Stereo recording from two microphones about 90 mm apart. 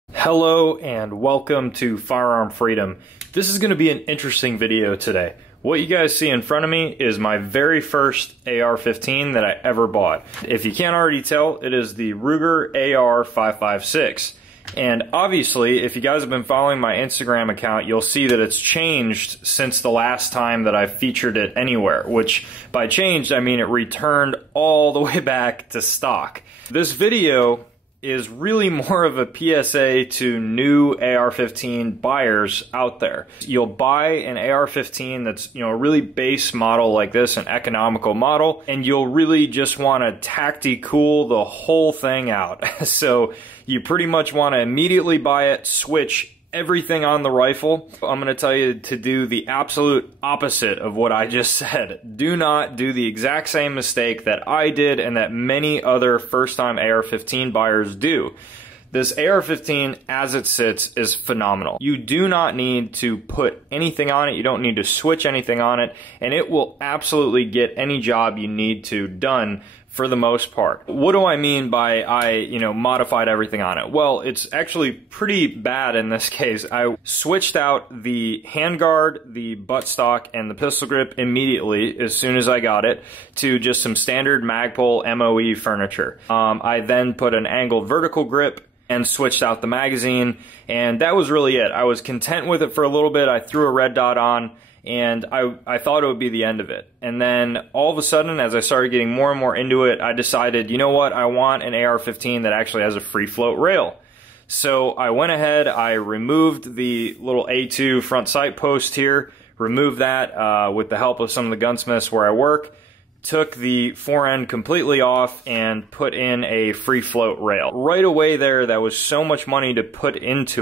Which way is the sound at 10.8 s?
40° left (ahead or behind).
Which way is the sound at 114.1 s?
40° left (ahead or behind).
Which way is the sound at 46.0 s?
15° right (ahead or behind).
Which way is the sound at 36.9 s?
15° right (ahead or behind).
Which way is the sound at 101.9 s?
20° left (ahead or behind).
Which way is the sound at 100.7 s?
50° left (ahead or behind).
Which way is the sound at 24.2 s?
55° left (ahead or behind).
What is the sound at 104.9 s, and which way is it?
Speech, 35° left (ahead or behind).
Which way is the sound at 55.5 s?
20° left (ahead or behind).